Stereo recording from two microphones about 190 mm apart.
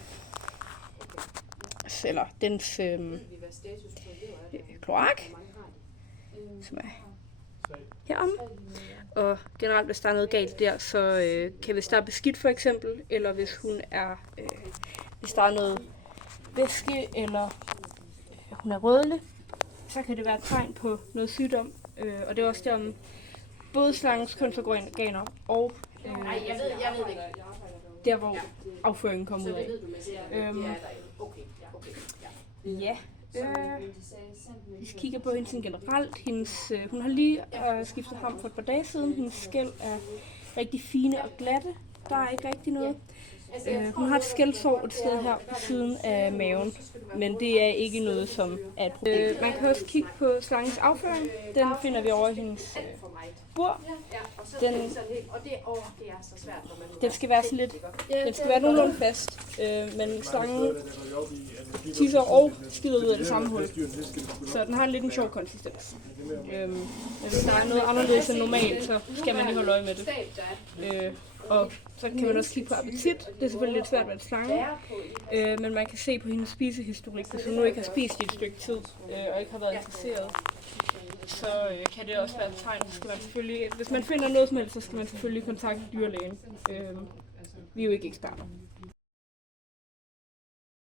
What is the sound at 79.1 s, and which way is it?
Speech, 30° left (ahead or behind).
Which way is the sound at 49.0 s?
55° left (ahead or behind).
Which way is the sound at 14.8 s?
45° left (ahead or behind).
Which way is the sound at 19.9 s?
35° left (ahead or behind).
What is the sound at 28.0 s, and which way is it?
A woman's voice, 50° left (ahead or behind).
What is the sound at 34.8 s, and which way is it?
Speech, 40° left (ahead or behind).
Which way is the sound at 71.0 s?
40° left (ahead or behind).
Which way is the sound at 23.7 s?
45° left (ahead or behind).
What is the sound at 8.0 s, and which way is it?
A woman's voice, 60° left (ahead or behind).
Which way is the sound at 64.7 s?
40° left (ahead or behind).